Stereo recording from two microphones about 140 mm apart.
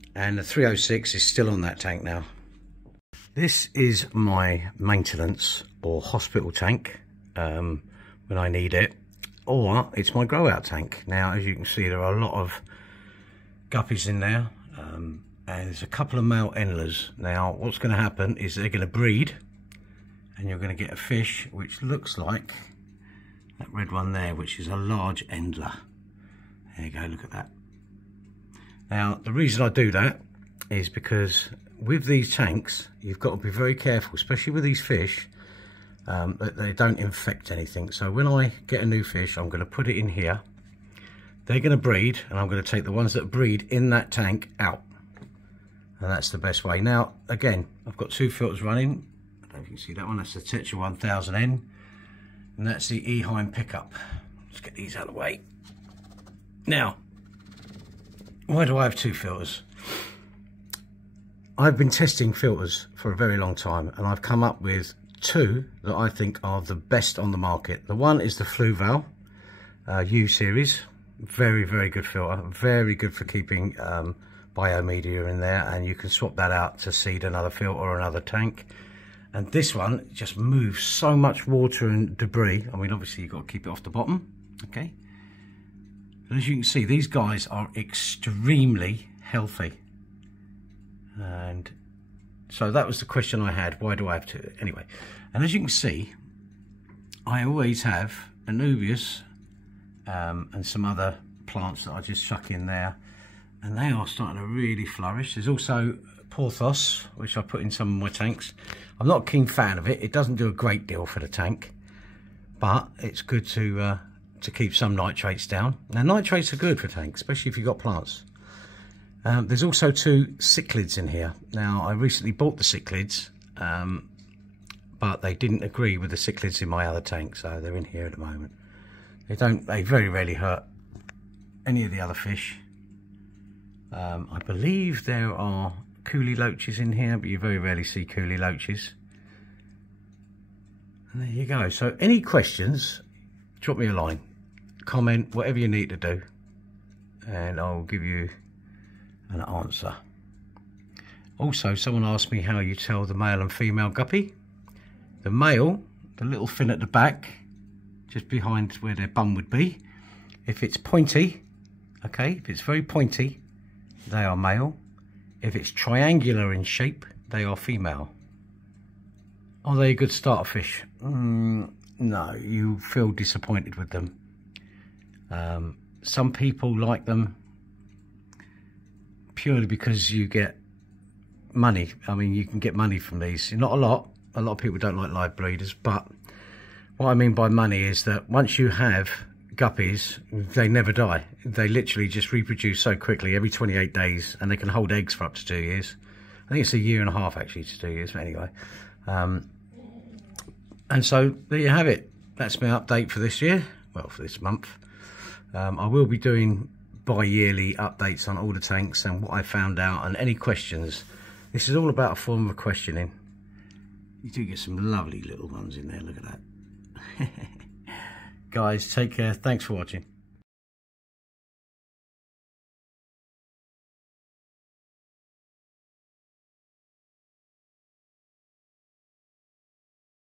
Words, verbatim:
and the three oh six is still on that tank now. This is my maintenance or hospital tank um, when I need it, or it's my grow out tank. Now, as you can see, there are a lot of guppies in there, um, and there's a couple of male endlers. Now, what's going to happen is they're going to breed, and you're going to get a fish which looks like that red one there, which is a large endler. There you go, look at that. Now, the reason I do that is because with these tanks, you've got to be very careful, especially with these fish, um, that they don't infect anything. So when I get a new fish, I'm going to put it in here. They're going to breed, and I'm going to take the ones that breed in that tank out. And that's the best way. Now, again, I've got two filters running. I don't know if you can see that one. That's the Tetra one thousand N. And that's the Eheim pickup. Let's get these out of the way. Now, why do I have two filters? I've been testing filters for a very long time, and I've come up with two that I think are the best on the market. The one is the Fluval uh, U series. Very, very good filter. Very good for keeping um, biomedia in there, and you can swap that out to seed another filter or another tank. And this one just moves so much water and debris. I mean, obviously you've got to keep it off the bottom, okay? But as you can see, these guys are extremely healthy. And so that was the question I had. Why do I have two? Anyway, and as you can see, I always have Anubias um, and some other plants that I just chuck in there, and they are starting to really flourish. There's also Porthos, which I put in some of my tanks. I'm not a keen fan of it. It doesn't do a great deal for the tank, but it's good to uh, to keep some nitrates down. Now, nitrates are good for tanks, especially if you've got plants. Um, there's also two cichlids in here. Now, I recently bought the cichlids, um, but they didn't agree with the cichlids in my other tank, so they're in here at the moment. They don't, they very rarely hurt any of the other fish. Um, I believe there are coolie loaches in here, but you very rarely see coolie loaches. And there you go. So any questions, drop me a line, comment, whatever you need to do, and I'll give you an answer. Also, someone asked me how you tell the male and female guppy. The male, the little fin at the back, just behind where their bum would be, if it's pointy, okay, if it's very pointy, they are male. If it's triangular in shape, they are female. Are they a good starter fish? Mm, no, you feel disappointed with them. Um, some people like them purely because you get money. I mean, you can get money from these. Not a lot. A lot of people don't like live breeders, but what I mean by money is that once you have guppies, they never die. They literally just reproduce so quickly every twenty-eight days, and they can hold eggs for up to two years. I think it's a year and a half actually to two years, but anyway. Um, and so there you have it. That's my update for this year, well, for this month. Um, I will be doing bi-yearly updates on all the tanks and what I found out, and any questions. This is all about a form of questioning. You do get some lovely little ones in there, look at that. Guys, take care. Thanks for watching.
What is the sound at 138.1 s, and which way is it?
Speech, 10° left (ahead or behind).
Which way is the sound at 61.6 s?
20° left (ahead or behind).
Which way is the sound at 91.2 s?
5° left (ahead or behind).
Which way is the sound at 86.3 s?
5° left (ahead or behind).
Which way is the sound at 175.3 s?
5° left (ahead or behind).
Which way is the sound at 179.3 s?
5° left (ahead or behind).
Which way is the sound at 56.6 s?
5° left (ahead or behind).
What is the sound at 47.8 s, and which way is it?
Speech, 10° left (ahead or behind).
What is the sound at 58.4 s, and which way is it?
Speech, centre (ahead or behind).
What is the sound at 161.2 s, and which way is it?
Speech, 15° left (ahead or behind).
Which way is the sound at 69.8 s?
20° left (ahead or behind).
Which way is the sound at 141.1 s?
10° left (ahead or behind).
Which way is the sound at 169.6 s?
5° left (ahead or behind).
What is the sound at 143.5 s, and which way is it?
Speech, 10° left (ahead or behind).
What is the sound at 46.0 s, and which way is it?
Speech, 25° left (ahead or behind).